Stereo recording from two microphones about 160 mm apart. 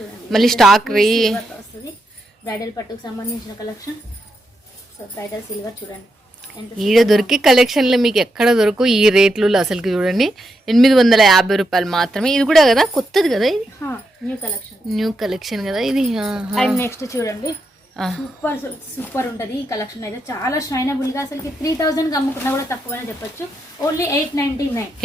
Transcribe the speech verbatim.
మళ్ళీ స్టాక్ రీ వస్తుంది. బ్రైడల్ పట్టుకు సంబంధించిన కలెక్షన్. సో బ్రైడల్ సిల్వర్ చూడండి ఈడ దొరికి కలెక్షన్లో మీకు ఎక్కడ దొరకు ఈ రేట్లు అసలుకి చూడండి. ఎనిమిది వందల యాభై రూపాయలు మాత్రమే. ఇది కూడా కదా కొత్తది కదా, ఇది న్యూ కలెక్షన్ న్యూ కలెక్షన్ కదా ఇది. అండ్ నెక్స్ట్ చూడండి సూపర్ సూపర్ ఉంటుంది ఈ కలెక్షన్ అయితే. చాలా షైనబుల్గా అసలుకి త్రీ థౌజండ్కి అమ్ముకున్నా కూడా తక్కువనే చెప్పొచ్చు. Only eight ninety nine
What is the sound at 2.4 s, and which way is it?
Speech, 20° left (ahead or behind).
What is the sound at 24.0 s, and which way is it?
A woman's voice, 20° left (ahead or behind).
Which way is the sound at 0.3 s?
Centre (ahead or behind).